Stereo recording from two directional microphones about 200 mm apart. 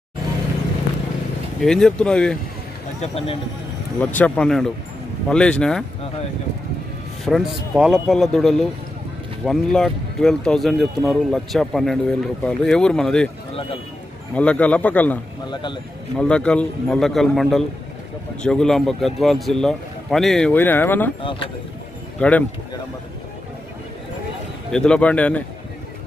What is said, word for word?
ఏం చెప్తున్నావు ఇవి? లక్ష పన్నెండు లక్ష పన్నెండు పళ్ళు వేసినా? ఫ్రెండ్స్ పాలపల్ల దూడలు వన్ లాక్ ట్వెల్వ్ థౌజండ్ చెప్తున్నారు, లక్ష పన్నెండు వేల రూపాయలు. ఏ ఊరు మనది? మల్లకల్. అప్పకల్నా? మల్దకల్. మల్దకల్ మండల్, జగులాంబ, గద్వాల్ జిల్లా. పని పోయినా ఏమన్నా? గడెం ఎద్దుల బండి అని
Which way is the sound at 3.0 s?
30° left (ahead or behind).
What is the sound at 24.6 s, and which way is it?
Speech, 5° left (ahead or behind).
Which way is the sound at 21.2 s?
25° left (ahead or behind).